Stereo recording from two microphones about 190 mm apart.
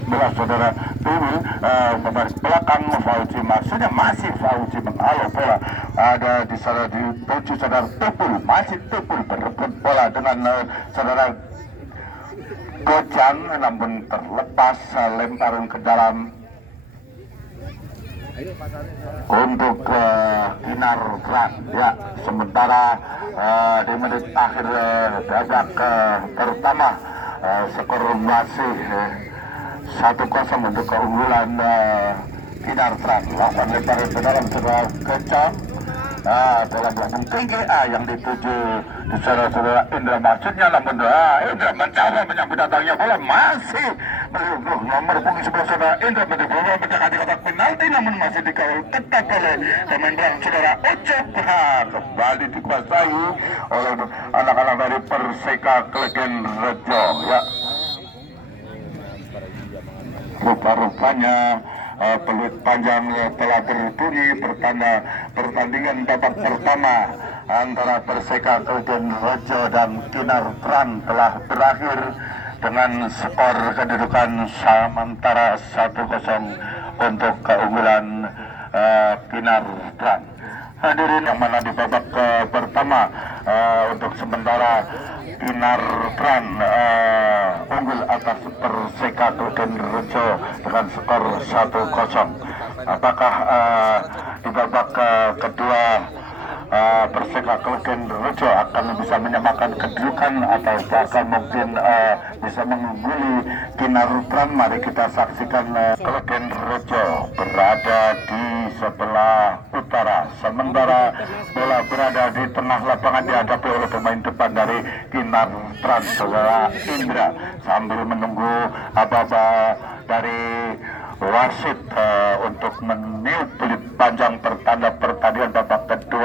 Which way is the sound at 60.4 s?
25° right (ahead or behind).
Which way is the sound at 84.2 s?
5° left (ahead or behind).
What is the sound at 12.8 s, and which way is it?
Speech, 20° left (ahead or behind).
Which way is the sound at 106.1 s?
Centre (ahead or behind).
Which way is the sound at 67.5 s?
30° right (ahead or behind).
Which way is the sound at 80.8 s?
5° left (ahead or behind).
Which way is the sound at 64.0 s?
70° right (ahead or behind).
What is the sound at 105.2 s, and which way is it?
Speech, 20° right (ahead or behind).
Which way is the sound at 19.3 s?
20° left (ahead or behind).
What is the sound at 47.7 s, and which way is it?
Speech, 45° right (ahead or behind).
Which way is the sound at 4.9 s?
5° left (ahead or behind).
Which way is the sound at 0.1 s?
10° right (ahead or behind).